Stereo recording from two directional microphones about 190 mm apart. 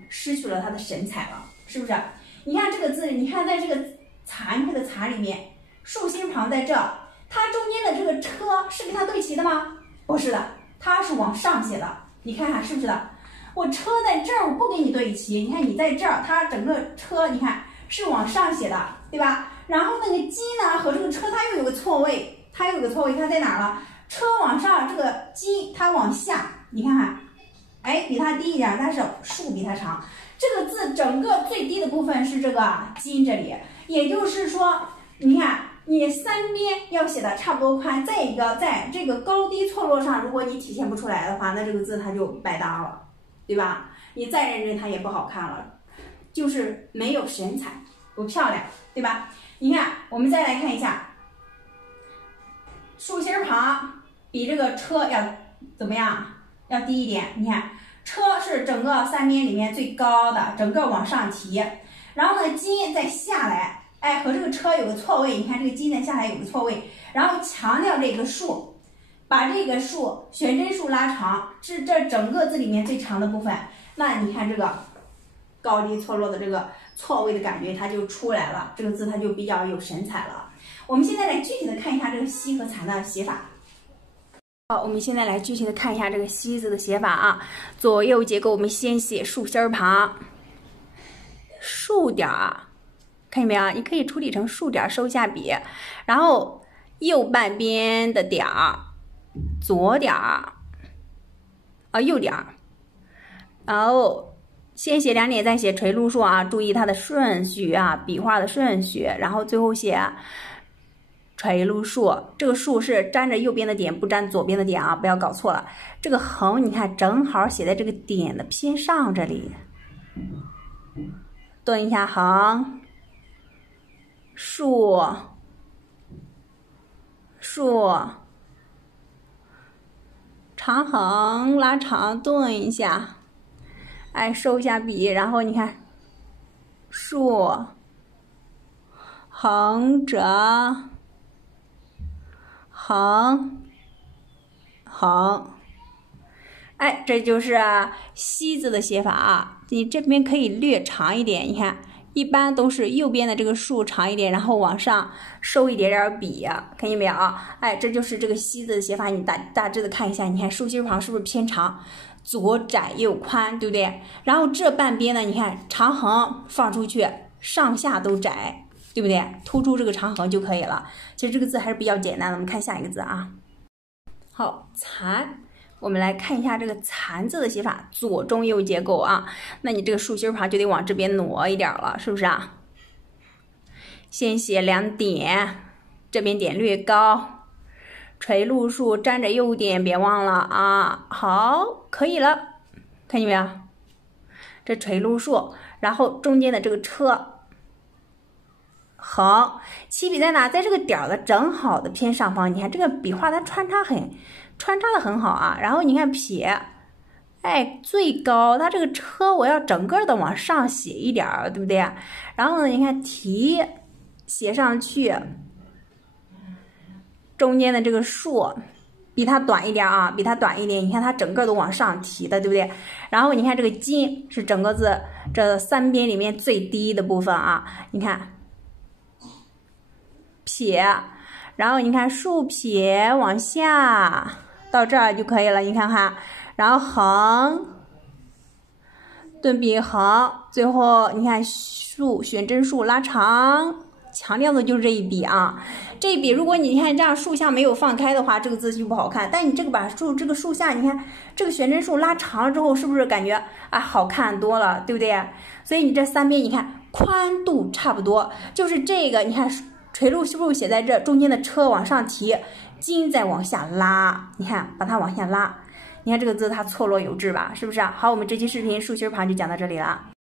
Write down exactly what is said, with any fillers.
失去了它的神采了，是不是？你看这个字，你看在这个蚕，这个蚕里面，竖心旁在这，它中间的这个车是跟它对齐的吗？不是的，它是往上写的。你看看是不是的？我车在这儿，我不给你对齐。你看你在这儿，它整个车，你看是往上写的，对吧？然后那个鸡呢和这个车它又有个错位，它又有个错位，它在哪儿了？车往上，这个鸡它往下，你看看，哎，比它低一点，但是竖比它长。这个字整个最低的部分是这个金这里，也就是说，你看你三边要写的差不多宽，再一个在这个高低错落上，如果你体现不出来的话，那这个字它就白搭了，对吧？你再认真它也不好看了，就是没有神采，不漂亮，对吧？你看，我们再来看一下，竖心旁比这个车要怎么样？要低一点，你看。车是整个三边里面最高的，整个往上提，然后呢，金再下来，哎，和这个车有个错位，你看这个金再下来有个错位，然后强调这个竖，把这个竖悬针数拉长，是这整个字里面最长的部分。那你看这个高低错落的这个错位的感觉，它就出来了，这个字它就比较有神采了。我们现在来具体的看一下这个西和蚕的写法。好，我们现在来具体的看一下这个西字的写法啊。左右结构我们先写竖心旁，竖点儿，看见没有？你可以处理成竖点收下笔，然后右半边的点儿，左点儿，啊右点儿，然后先写两点，再写垂露数啊，注意它的顺序啊，笔画的顺序，然后最后写垂露数，这个数是沾着右边的点，不沾左边的点啊，不要搞错了。这个横，你看正好写在这个点的偏上这里。顿一下横，数，数，长横拉长，顿一下，哎，收一下笔，然后你看，竖，横折。横，横，哎，这就是西字的写法啊。你这边可以略长一点，你看，一般都是右边的这个竖长一点，然后往上收一点点笔，看见没有啊？哎，这就是这个西字的写法。你大大致的看一下，你看竖心旁是不是偏长？左窄右宽，对不对？然后这半边呢，你看长横放出去，上下都窄。对不对？突出这个长横就可以了。其实这个字还是比较简单的。我们看下一个字啊。好，蚕，我们来看一下这个蚕字的写法，左中右结构啊。那你这个竖心旁就得往这边挪一点了，是不是啊？先写两点，这边点略高，垂露数沾着右点，别忘了啊。好，可以了，看见没有？这垂露数，然后中间的这个车。横，起笔在哪？在这个点儿的正好的偏上方。你看这个笔画它穿插很，穿插的很好啊。然后你看撇，哎，最高，它这个车我要整个的往上写一点儿，对不对？然后呢，你看提，写上去，中间的这个竖比它短一点啊，比它短一点。你看它整个都往上提的，对不对？然后你看这个金是整个字这三边里面最低的部分啊，你看。撇，然后你看竖撇往下到这儿就可以了，你看看，然后横，顿笔横，最后你看竖悬针数拉长，强调的就是这一笔啊。这一笔如果你看这样竖下没有放开的话，这个字就不好看。但你这个把竖这个竖下，你看这个悬针数拉长了之后，是不是感觉啊好看多了，对不对？所以你这三边你看宽度差不多，就是这个你看。垂露数写在这，中间的车往上提，金再往下拉，你看把它往下拉，你看这个字它错落有致吧，是不是啊？好，我们这期视频竖心旁就讲到这里了。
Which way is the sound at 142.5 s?
20° right (ahead or behind).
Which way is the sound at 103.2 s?
Centre (ahead or behind).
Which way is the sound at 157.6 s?
15° right (ahead or behind).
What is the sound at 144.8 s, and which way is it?
A woman's voice, 25° right (ahead or behind).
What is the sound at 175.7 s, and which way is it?
A woman's voice, 5° right (ahead or behind).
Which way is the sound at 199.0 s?
15° right (ahead or behind).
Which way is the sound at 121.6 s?
15° right (ahead or behind).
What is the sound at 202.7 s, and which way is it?
A woman's voice, 10° right (ahead or behind).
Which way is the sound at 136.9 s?
15° right (ahead or behind).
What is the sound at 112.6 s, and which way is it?
Speech, 5° right (ahead or behind).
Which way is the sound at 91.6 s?
5° left (ahead or behind).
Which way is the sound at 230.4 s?
15° right (ahead or behind).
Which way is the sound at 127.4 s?
10° right (ahead or behind).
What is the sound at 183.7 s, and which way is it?
Speech, centre (ahead or behind).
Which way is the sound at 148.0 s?
30° right (ahead or behind).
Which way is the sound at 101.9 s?
5° left (ahead or behind).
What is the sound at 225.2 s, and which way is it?
A woman's voice, 15° right (ahead or behind).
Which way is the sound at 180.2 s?
Centre (ahead or behind).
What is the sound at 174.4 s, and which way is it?
A woman's voice, 30° left (ahead or behind).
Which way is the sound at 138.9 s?
20° right (ahead or behind).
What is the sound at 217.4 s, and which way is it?
A woman's voice, 10° right (ahead or behind).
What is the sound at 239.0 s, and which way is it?
A woman's voice, 20° right (ahead or behind).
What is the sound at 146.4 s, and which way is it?
A woman's voice, 10° right (ahead or behind).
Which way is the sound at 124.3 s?
5° right (ahead or behind).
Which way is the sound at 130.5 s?
20° right (ahead or behind).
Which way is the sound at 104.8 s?
5° left (ahead or behind).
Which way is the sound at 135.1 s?
15° right (ahead or behind).